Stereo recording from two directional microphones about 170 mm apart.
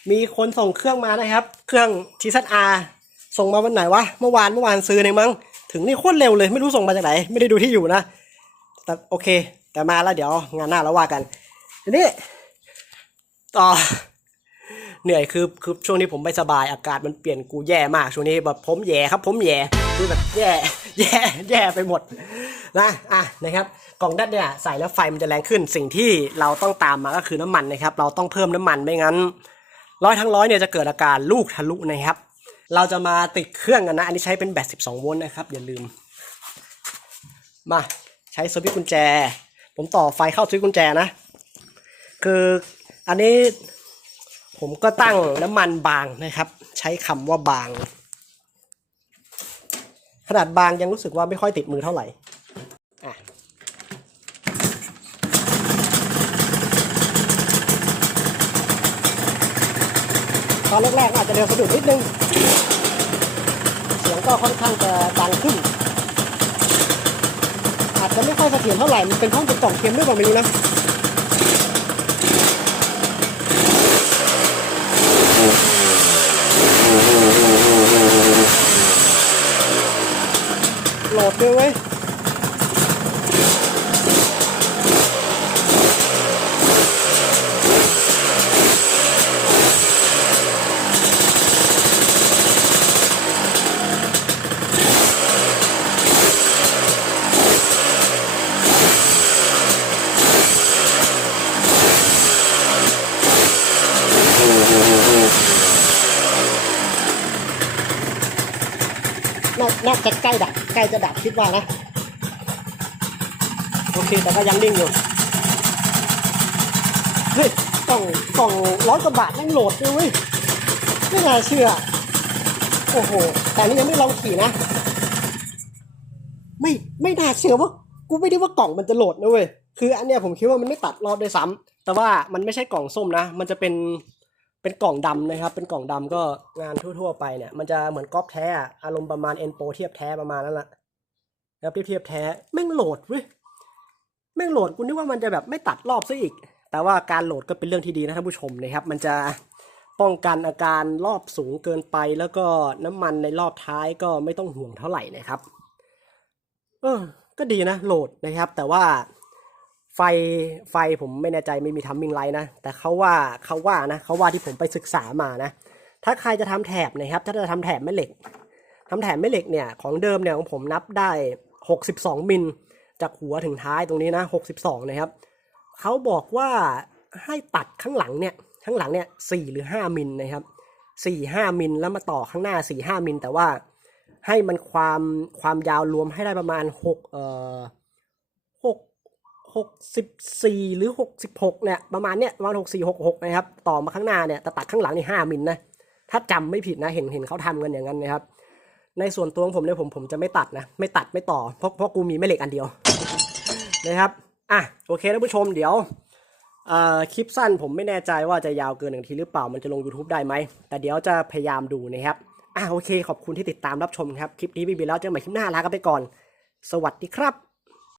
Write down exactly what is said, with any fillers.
มีคนส่งเครื่องมานะครับเครื่อง ที แซด อาร์ ส่งมาวันไหนวะเมื่อวานเมื่อวานซื้อเนี่ยมั้งถึงนี่โคตรเร็วเลยไม่รู้ส่งมาจากไหนไม่ได้ดูที่อยู่นะแต่โอเคแต่มาแล้วเดี๋ยวงานหน้าแล้วว่ากันทีนี้ต่อเหนื่อยคือคือช่วงนี้ผมไม่สบายอากาศมันเปลี่ยนกูแย่มากช่วงนี้แบบผมแย่ครับผมแย่คือแบบแย่แย่แย่ไปหมดนะอ่ะนะครับกล่องดัดเนี่ยใส่แล้วไฟมันจะแรงขึ้นสิ่งที่เราต้องตามมาก็คือน้ำมันนะครับเราต้องเพิ่มน้ำมันไม่งั้นร้อยทั้งร้อยเนี่ยจะเกิดอาการลูกทะลุนะครับเราจะมาติดเครื่องกันนะอันนี้ใช้เป็นแบตสิบสองโวลต์นะครับอย่าลืมมาใช้สวิตช์กุญแจผมต่อไฟเข้าสวิตช์กุญแจนะคืออันนี้ผมก็ตั้งน้ำมันบางนะครับใช้คำว่าบางขนาดบางยังรู้สึกว่าไม่ค่อยติดมือเท่าไหร่อ่ะตอนแรกๆอาจจะเร็วสะดุดนิดนึงเสียงก็ค่อนข้างจะดังขึ้นอาจจะไม่ค่อยเสถียรเท่าไหร่มันเป็นห้องเป็นกล่องเค็มด้วยป่ะไม่รู้นะโหลดด้วยเว้ยน่าจะใกล้ดับใกล้จะดับคิดว่านะโอเคแต่ก็ยังนิ่งอยู่เฮ้ยกล่องกล่องร้อยกว่าบาทนั่งโหลดเลยเว้ยไม่น่าเชื่อโอ้โหแต่นี่ยังไม่ลองขี่นะไม่ไม่น่าเชื่อว่ากูไม่ได้ว่ากล่องมันจะโหลดนะเว้ยคืออันเนี้ยผมคิดว่ามันไม่ตัดรอบด้วยซ้ำแต่ว่ามันไม่ใช่กล่องส้มนะมันจะเป็นเป็นกล่องดำนะครับเป็นกล่องดำก็งานทั่วๆไปเนี่ยมันจะเหมือนก๊อปแท้อารมณ์ประมาณเอ็นโปเทียบแท้ประมาณนั้นแหละแล้วเทียบแท้แม่งโหลดเว้ยแม่งโหลดกูนึกว่ามันจะแบบไม่ตัดรอบซะอีกแต่ว่าการโหลดก็เป็นเรื่องที่ดีนะท่านผู้ชมนะครับมันจะป้องกันอาการรอบสูงเกินไปแล้วก็น้ำมันในรอบท้ายก็ไม่ต้องห่วงเท่าไหร่นะครับเออก็ดีนะโหลดนะครับแต่ว่าไฟไฟผมไม่แน่ใจไม่มีทัมมิ่งไลท์นะแต่เขาว่าเขาว่านะเขาว่าที่ผมไปศึกษามานะถ้าใครจะทำแถบนะครับถ้าจะทำแถบแม่เหล็กทำแถบแม่เหล็กเนี่ยของเดิมเนี่ยของผมนับได้หกสิบสองมิลจากหัวถึงท้ายตรงนี้นะหกสิบสองนะครับเขาบอกว่าให้ตัดข้างหลังเนี่ยข้างหลังเนี่ยสี่หรือห้ามิลนะครับสี่ ห้ามิลแล้วมาต่อข้างหน้าสี่ ห้ามิลแต่ว่าให้มันความความยาวรวมให้ได้ประมาณหกเอ่อหกหกสิบสี่หรือหกสิบหกเนี่ยประมาณเนี้ยประมาณหกสิบสี่ หกสิบหกนะครับต่อมาข้างหน้าเนี่ยแต่ตัดข้างหลังนี่ห้ามิลนะถ้าจำไม่ผิดนะเห็นเห็นเขาทำกันอย่างนั้นนะครับในส่วนตัวของผมเนี่ยผมผมจะไม่ตัดนะไม่ตัดไม่ต่อเพราะเพราะกูมีแม่เหล็กอันเดียวนะครับอ่ะโอเคท่านผู้ชมเดี๋ยวเอ่อคลิปสั้นผมไม่แน่ใจว่าจะยาวเกินหนึ่งทีหรือเปล่ามันจะลง YouTube ได้ไหมแต่เดี๋ยวจะพยายามดูนะครับอ่ะโอเคขอบคุณที่ติดตามรับชมครับคลิปนี้มีไปแล้วเจอกันใหม่คลิปหน้าลากันไปก่อนสวัสดีครับ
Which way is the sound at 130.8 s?
25° left (ahead or behind).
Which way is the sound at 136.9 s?
30° right (ahead or behind).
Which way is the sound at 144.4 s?
25° right (ahead or behind).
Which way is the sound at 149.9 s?
30° right (ahead or behind).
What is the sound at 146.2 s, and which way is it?
Speech, centre (ahead or behind).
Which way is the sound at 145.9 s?
10° left (ahead or behind).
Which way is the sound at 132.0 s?
Centre (ahead or behind).